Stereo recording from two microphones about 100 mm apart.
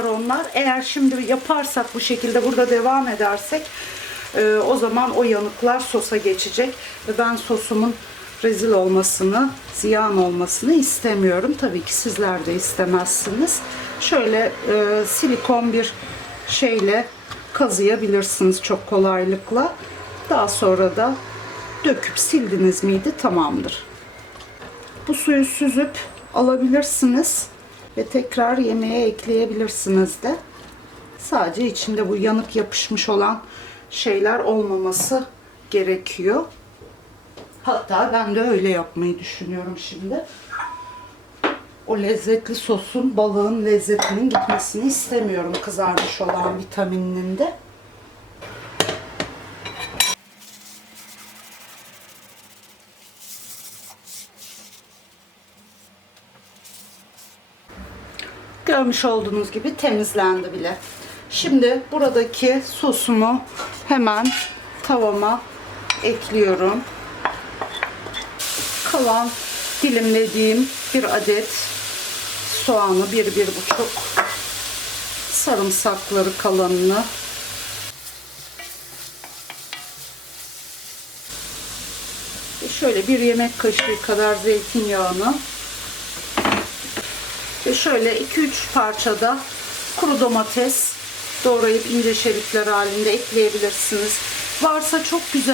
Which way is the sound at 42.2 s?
55° left (ahead or behind).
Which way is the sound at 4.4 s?
25° left (ahead or behind).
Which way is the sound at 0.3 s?
25° left (ahead or behind).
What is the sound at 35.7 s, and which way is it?
A woman's voice, 30° left (ahead or behind).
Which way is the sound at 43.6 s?
35° right (ahead or behind).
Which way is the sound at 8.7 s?
30° left (ahead or behind).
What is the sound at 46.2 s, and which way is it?
Dishes, 40° right (ahead or behind).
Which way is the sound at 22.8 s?
35° left (ahead or behind).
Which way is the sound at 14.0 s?
25° left (ahead or behind).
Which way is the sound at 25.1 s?
20° left (ahead or behind).